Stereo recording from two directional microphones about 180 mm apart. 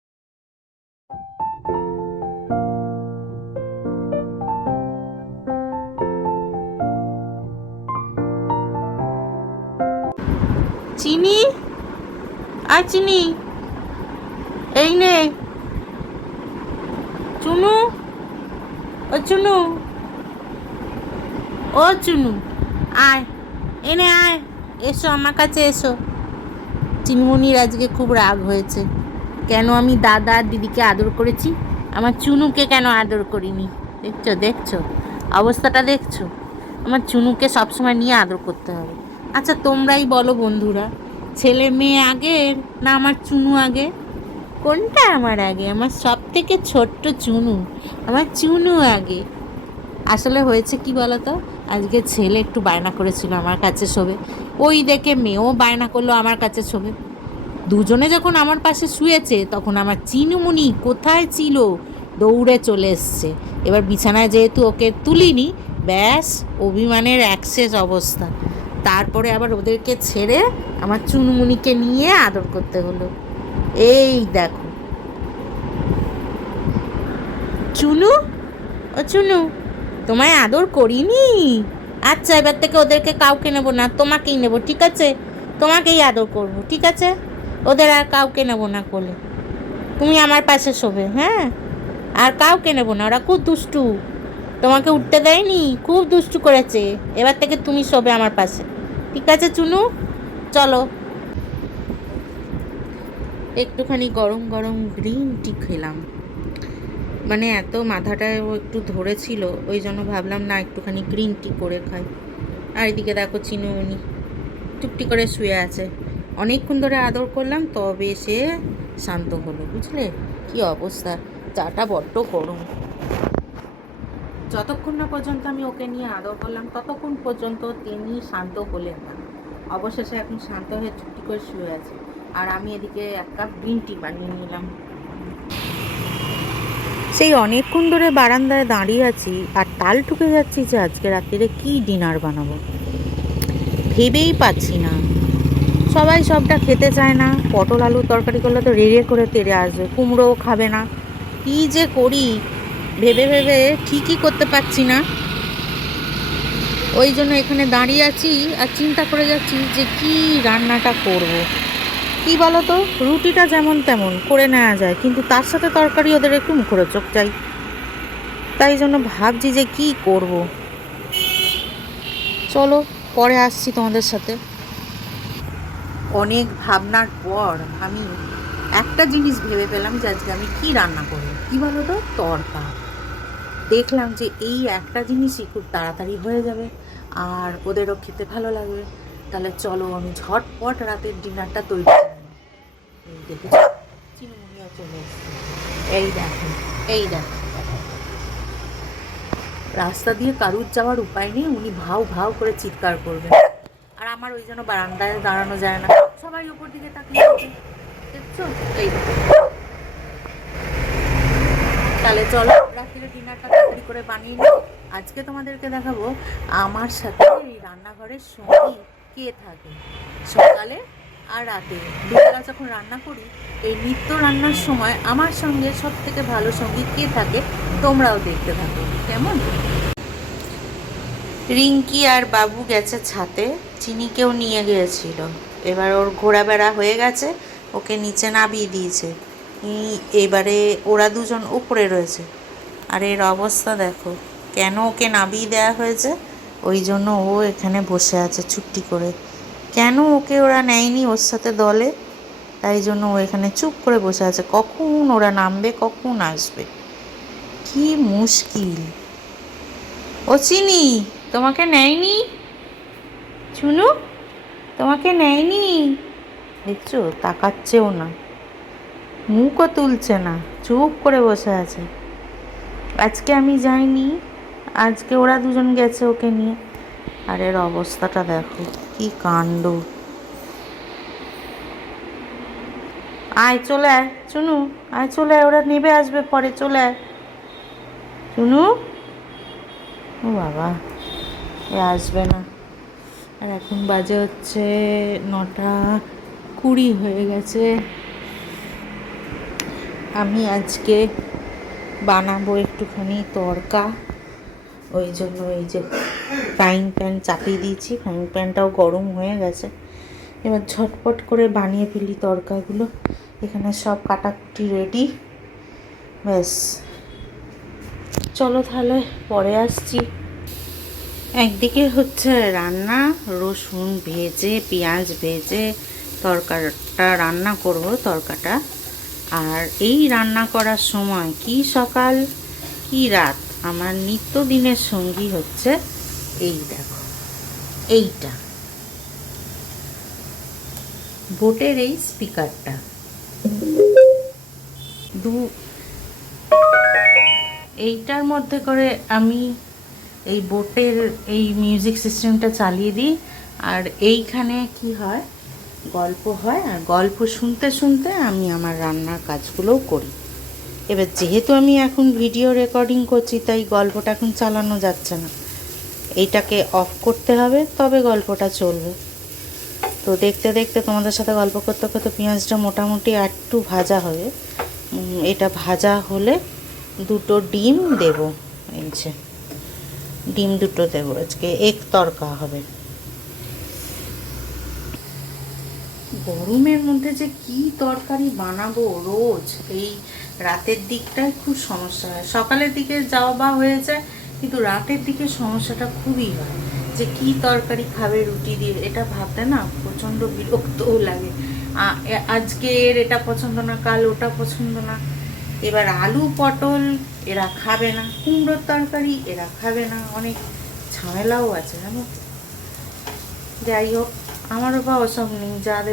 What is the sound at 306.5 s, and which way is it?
Speech, 25° left (ahead or behind).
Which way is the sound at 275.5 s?
25° left (ahead or behind).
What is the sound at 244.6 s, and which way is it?
A woman's voice, 10° right (ahead or behind).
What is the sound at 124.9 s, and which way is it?
Speech, 25° left (ahead or behind).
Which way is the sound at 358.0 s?
20° left (ahead or behind).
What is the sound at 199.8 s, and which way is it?
A woman's voice, 15° left (ahead or behind).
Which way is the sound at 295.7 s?
55° left (ahead or behind).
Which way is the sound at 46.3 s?
35° left (ahead or behind).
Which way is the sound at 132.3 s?
30° left (ahead or behind).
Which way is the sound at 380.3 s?
5° right (ahead or behind).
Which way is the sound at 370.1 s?
Centre (ahead or behind).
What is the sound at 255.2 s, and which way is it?
A woman's voice, 5° left (ahead or behind).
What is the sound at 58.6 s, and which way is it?
A woman's voice, 30° left (ahead or behind).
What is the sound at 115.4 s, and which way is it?
Speech, 10° right (ahead or behind).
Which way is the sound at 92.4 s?
10° left (ahead or behind).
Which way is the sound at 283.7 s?
25° left (ahead or behind).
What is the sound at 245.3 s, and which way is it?
Speech, 10° left (ahead or behind).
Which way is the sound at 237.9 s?
15° left (ahead or behind).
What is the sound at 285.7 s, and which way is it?
A woman's voice, 25° left (ahead or behind).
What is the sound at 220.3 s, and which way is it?
Speech, 15° left (ahead or behind).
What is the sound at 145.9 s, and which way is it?
Speech, centre (ahead or behind).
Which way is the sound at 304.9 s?
25° left (ahead or behind).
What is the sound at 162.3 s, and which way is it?
Speech, centre (ahead or behind).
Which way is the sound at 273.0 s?
10° left (ahead or behind).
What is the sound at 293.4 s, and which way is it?
Speech, 35° left (ahead or behind).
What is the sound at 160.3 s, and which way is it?
Speech, 5° left (ahead or behind).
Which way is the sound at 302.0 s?
35° left (ahead or behind).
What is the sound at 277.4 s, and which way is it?
Speech, 5° left (ahead or behind).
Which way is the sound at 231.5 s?
10° left (ahead or behind).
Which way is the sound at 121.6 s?
20° right (ahead or behind).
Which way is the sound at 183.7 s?
15° left (ahead or behind).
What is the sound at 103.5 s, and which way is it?
Speech, 25° right (ahead or behind).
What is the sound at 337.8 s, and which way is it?
Speech, centre (ahead or behind).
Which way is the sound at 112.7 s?
60° right (ahead or behind).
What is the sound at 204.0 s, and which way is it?
A woman's voice, 10° left (ahead or behind).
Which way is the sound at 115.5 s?
15° right (ahead or behind).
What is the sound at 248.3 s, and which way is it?
Speech, 25° left (ahead or behind).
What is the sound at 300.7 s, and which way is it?
A woman's voice, 5° left (ahead or behind).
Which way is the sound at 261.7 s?
25° left (ahead or behind).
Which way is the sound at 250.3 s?
5° left (ahead or behind).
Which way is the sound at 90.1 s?
10° left (ahead or behind).